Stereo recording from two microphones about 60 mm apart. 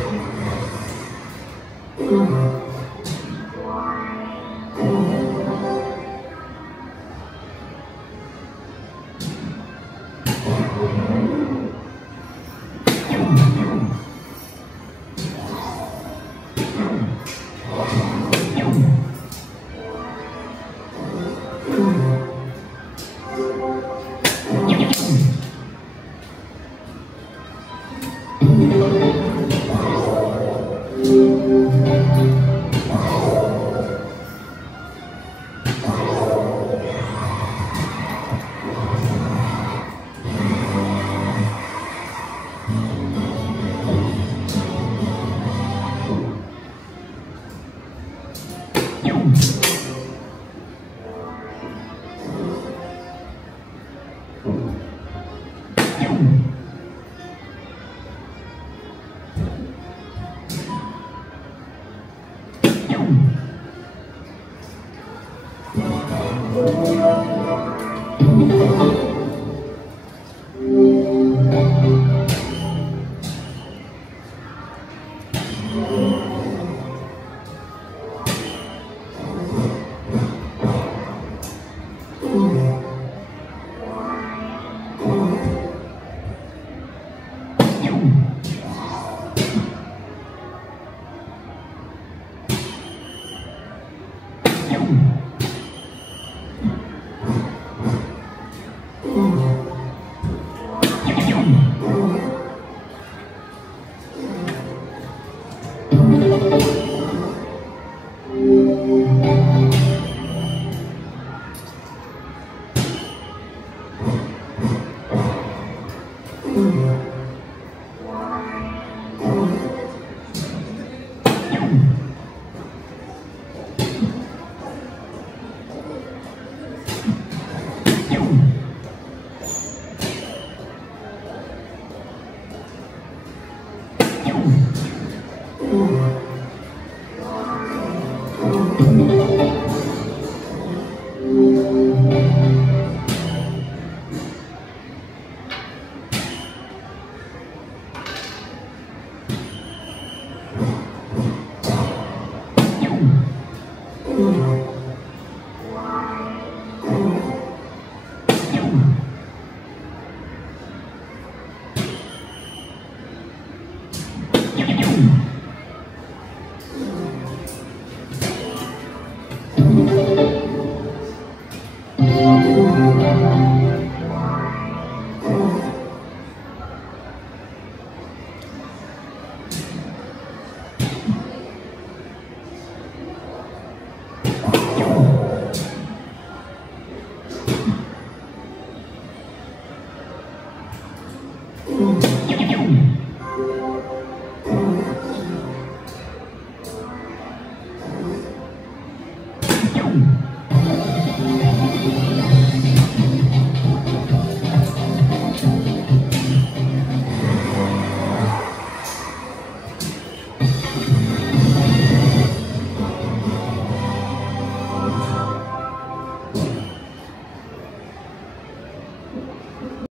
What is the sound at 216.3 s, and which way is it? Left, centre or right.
Music, right.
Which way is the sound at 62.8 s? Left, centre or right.
Left.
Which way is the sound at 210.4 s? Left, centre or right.
Left.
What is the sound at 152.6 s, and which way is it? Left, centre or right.
Music, left.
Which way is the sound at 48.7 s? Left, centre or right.
Left.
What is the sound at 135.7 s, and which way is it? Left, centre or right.
Roaring cats, centre.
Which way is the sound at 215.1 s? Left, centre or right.
Centre.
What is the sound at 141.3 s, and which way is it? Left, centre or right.
Music, left.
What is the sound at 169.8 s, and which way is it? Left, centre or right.
Music, left.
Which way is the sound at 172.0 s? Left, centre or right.
Left.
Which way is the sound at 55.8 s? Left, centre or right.
Centre.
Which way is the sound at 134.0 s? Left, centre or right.
Centre.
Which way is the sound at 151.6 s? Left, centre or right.
Right.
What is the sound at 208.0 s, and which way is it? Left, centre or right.
Music, right.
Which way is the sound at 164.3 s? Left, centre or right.
Centre.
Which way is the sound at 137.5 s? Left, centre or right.
Centre.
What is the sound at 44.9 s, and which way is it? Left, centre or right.
Music, centre.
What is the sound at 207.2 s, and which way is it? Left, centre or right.
Vehicle, centre.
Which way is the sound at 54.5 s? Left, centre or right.
Right.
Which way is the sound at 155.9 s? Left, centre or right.
Centre.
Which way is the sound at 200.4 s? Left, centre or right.
Left.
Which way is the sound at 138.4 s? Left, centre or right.
Left.